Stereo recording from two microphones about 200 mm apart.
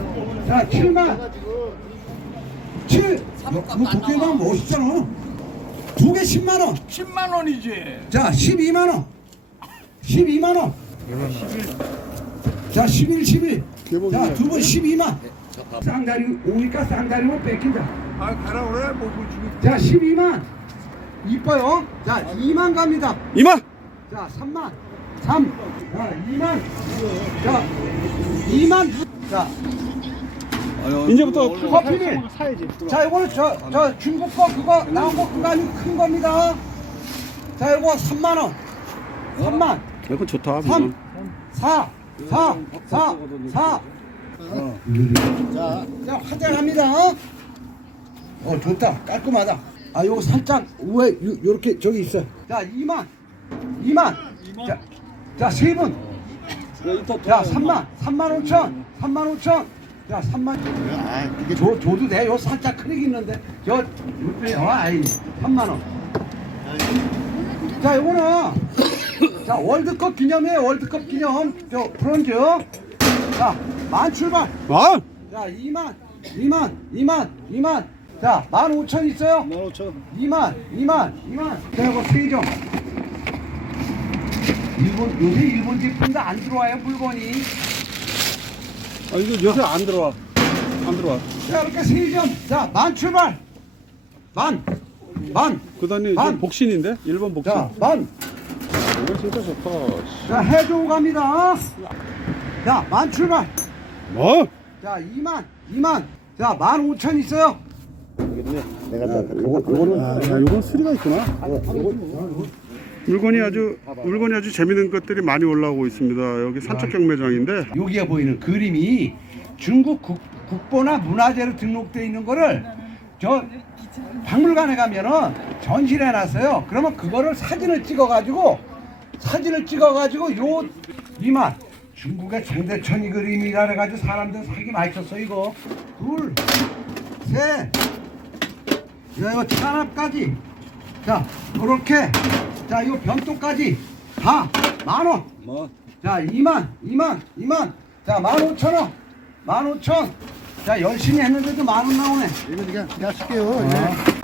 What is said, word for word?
자, 칠만. 칠. 너 국회의원 하면 멋있잖아. 두 개 십만 원. 십만 원이지. 자, 십이만 원. 십이만 원. 자, 십일, 십이. 자, 두 번 십이만. 쌍다리 오니까 쌍다리만 뺏긴다. 아, 가라 그래. 뭐 자, 십이만. 이뻐요. 자, 이만 갑니다. 이만. 자, 삼만. 삼. 자, 이만. 자, 이만. 자. 이제부터 커피를 사야지. 자, 이거는 저, 저 중국 거 그거 나온 거 그거 아니고 큰 겁니다. 자, 이거 삼만 원. 삼만. 이거 좋다. 삼. 사. 사. 사. 사. 어. 자, 자, 화장합니다. 어, 좋다. 깔끔하다. 아, 요거 살짝 우에 요, 요렇게 저기 있어요. 자, 이만. 이만. 자, 자, 세 분. 자, 삼만. 삼만 오천. 삼만 오천. 자, 삼만. 아, 이게 줘, 줘도 돼. 요 살짝 크랙 있는데. 저, 어, 아이, 삼만 원. 자, 요거는. 자, 월드컵 기념이에요. 월드컵 기념. 저, 브론즈. 자, 만 출발. 만. 자, 이만. 이만. 이만. 이만. 자, 만 오천 있어요? 만 오천. 이만, 이만, 이만. 자, 이거 세점. 일본, 요새 일본 제품도 안 들어와요, 물건이. 아, 이거 요새 안 들어와. 안 들어와. 자, 이렇게 세점. 자, 만 출발. 만. 만. 그 다음에 복신인데? 일본 복신. 자, 만. 이거 진짜 좋다. 자, 해줘 갑니다. 자, 만 출발. 뭐? 자, 이만, 이만. 자, 만 오천 있어요? 내가 야, 요거, 요거는 아, 야, 요건 수리가 있구나. 아, 요거, 물건이 아주 물건이 아주 재밌는 것들이 많이 올라오고 있습니다. 여기 산책 경매장인데 여기에 보이는 그림이 중국 국, 국보나 문화재로 등록되어 있는 거를 저 박물관에 가면은 전시를 해놨어요. 그러면 그거를 사진을 찍어가지고 사진을 찍어가지고 요 이만 중국의 장대천이 그림이라 해가지고 사람들 사기 많이 쳤어. 이거 둘, 셋. 자, 이거 찬압까지. 자, 요렇게. 자, 이거 병도까지. 다. 만 원. 뭐? 자, 이만, 이만, 이만. 자, 만 오천 원. 만 오천. 자, 열심히 했는데도 만 원 나오네. 이거 내가, 내가 쓸게요. 아.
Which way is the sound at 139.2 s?
10° left (ahead or behind).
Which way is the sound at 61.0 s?
20° right (ahead or behind).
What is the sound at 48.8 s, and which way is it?
Speech, 45° right (ahead or behind).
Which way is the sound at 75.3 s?
30° right (ahead or behind).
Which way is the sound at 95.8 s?
20° right (ahead or behind).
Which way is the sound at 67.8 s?
25° right (ahead or behind).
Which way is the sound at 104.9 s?
20° right (ahead or behind).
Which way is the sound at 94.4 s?
10° right (ahead or behind).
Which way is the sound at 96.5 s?
5° left (ahead or behind).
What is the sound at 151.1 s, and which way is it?
Speech, 15° right (ahead or behind).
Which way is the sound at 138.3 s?
20° left (ahead or behind).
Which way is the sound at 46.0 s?
60° right (ahead or behind).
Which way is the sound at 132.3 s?
5° left (ahead or behind).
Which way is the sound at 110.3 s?
20° right (ahead or behind).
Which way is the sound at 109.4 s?
10° right (ahead or behind).